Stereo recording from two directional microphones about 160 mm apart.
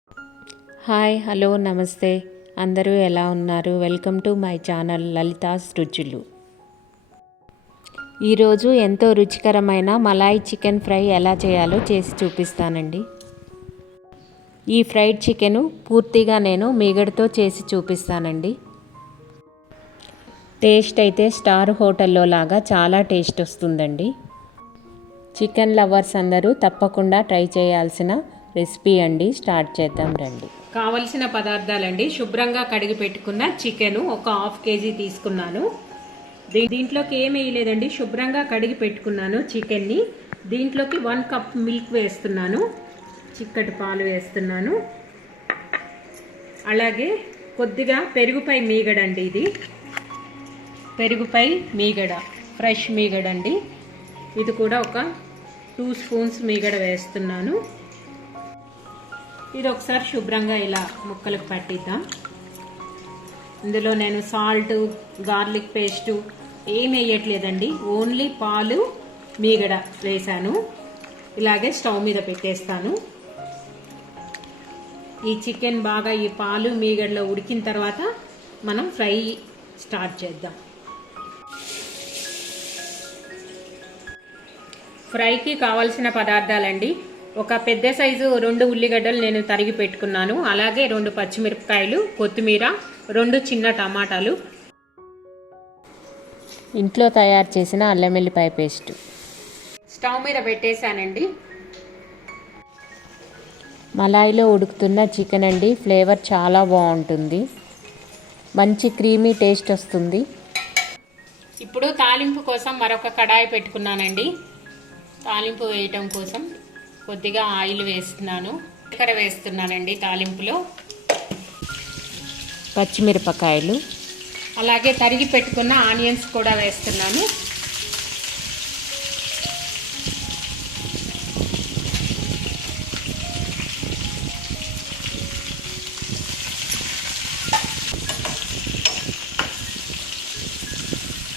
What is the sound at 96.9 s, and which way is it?
A woman's voice, 35° left (ahead or behind).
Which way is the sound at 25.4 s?
35° left (ahead or behind).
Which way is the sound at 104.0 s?
35° left (ahead or behind).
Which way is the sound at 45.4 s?
60° right (ahead or behind).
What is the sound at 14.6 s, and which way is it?
A woman's voice, 50° left (ahead or behind).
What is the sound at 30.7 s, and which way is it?
A woman's voice, 5° right (ahead or behind).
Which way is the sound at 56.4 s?
30° right (ahead or behind).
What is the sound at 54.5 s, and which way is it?
Speech, 10° left (ahead or behind).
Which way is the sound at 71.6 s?
20° left (ahead or behind).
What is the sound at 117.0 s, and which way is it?
A woman's voice, 50° right (ahead or behind).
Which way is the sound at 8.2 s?
55° left (ahead or behind).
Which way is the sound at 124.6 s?
60° right (ahead or behind).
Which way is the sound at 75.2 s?
20° left (ahead or behind).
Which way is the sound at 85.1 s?
Centre (ahead or behind).